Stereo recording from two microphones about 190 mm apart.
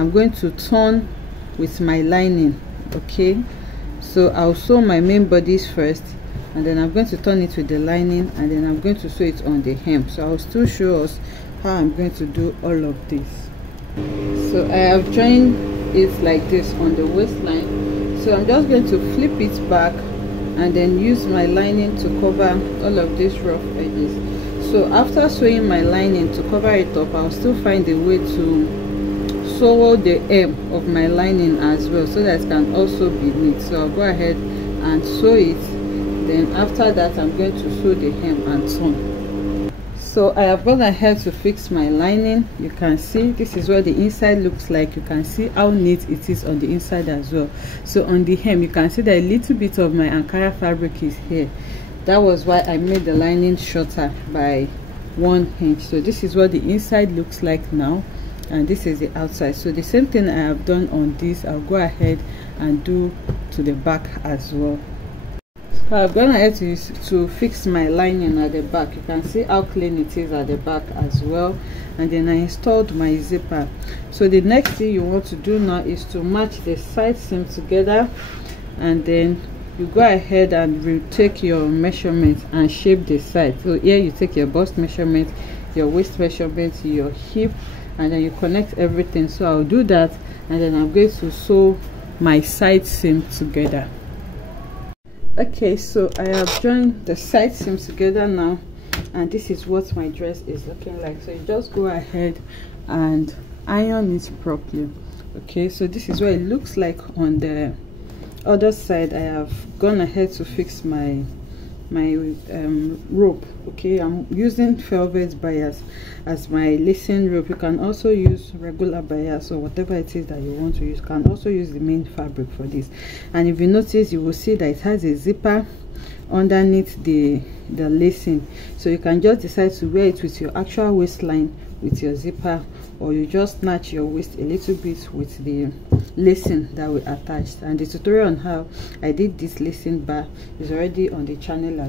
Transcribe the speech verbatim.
I'm going to turn with my lining. Okay, so I'll sew my main bodice first, and then I'm going to turn it with the lining, and then I'm going to sew it on the hem. So I'll still show us how I'm going to do all of this. So I have joined it like this on the waistline, so I'm just going to flip it back and then use my lining to cover all of these rough edges. So after sewing my lining to cover it up, I'll still find a way to sew the hem of my lining as well, so that it can also be neat. So I'll go ahead and sew it, then after that I'm going to sew the hem and turn. So I have gone ahead to fix my lining. You can see this is what the inside looks like. You can see how neat it is on the inside as well. So on the hem, you can see that a little bit of my Ankara fabric is here. That was why I made the lining shorter by one inch. So this is what the inside looks like now, and this is the outside. So the same thing I have done on this, I'll go ahead and do to the back as well. So I've gone ahead to, to fix my lining at the back. You can see how clean it is at the back as well, and then I installed my zipper. So the next thing you want to do now is to match the side seam together, and then you go ahead and take your measurements and shape the side. So here you take your bust measurement, your waist measurement, your hip, and then you connect everything. So I'll do that, and then I'm going to sew my side seam together. Okay, so I have joined the side seams together now, and this is what my dress is looking like. So you just go ahead and iron it properly. Okay, so this is what it looks like on the other side. I have gone ahead to fix my my um, rope. Okay, I'm using velvet bias as my lacing rope. You can also use regular bias or whatever it is that you want to use. You can also use the main fabric for this. And if you notice, you will see that it has a zipper underneath the the lacing, so you can just decide to wear it with your actual waistline with your zipper, or you just snatch your waist a little bit with the lacing that we attached. And the tutorial on how I did this lacing bar is already on the channel as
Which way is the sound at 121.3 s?
55° left (ahead or behind).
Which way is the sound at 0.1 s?
65° left (ahead or behind).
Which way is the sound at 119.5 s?
55° left (ahead or behind).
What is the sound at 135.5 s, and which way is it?
Speech, 55° left (ahead or behind).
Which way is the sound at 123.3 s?
55° left (ahead or behind).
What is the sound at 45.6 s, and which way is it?
Speech, 55° left (ahead or behind).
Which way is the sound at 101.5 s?
60° left (ahead or behind).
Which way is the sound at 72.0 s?
55° left (ahead or behind).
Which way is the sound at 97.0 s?
40° left (ahead or behind).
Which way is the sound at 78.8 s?
55° left (ahead or behind).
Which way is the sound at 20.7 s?
65° left (ahead or behind).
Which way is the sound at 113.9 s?
60° left (ahead or behind).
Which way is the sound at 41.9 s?
65° left (ahead or behind).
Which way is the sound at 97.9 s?
65° left (ahead or behind).